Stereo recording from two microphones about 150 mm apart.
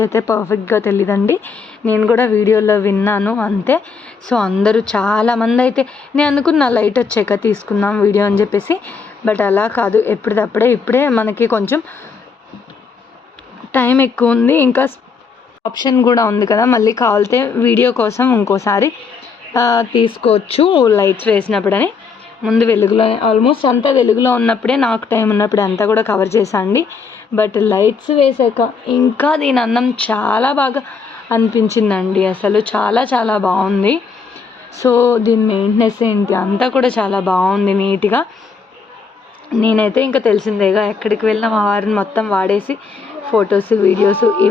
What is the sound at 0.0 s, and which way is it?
A woman's voice, 20° left (ahead or behind).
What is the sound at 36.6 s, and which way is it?
Speech, 5° left (ahead or behind).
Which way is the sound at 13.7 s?
10° left (ahead or behind).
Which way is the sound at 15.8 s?
25° left (ahead or behind).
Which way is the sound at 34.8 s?
15° left (ahead or behind).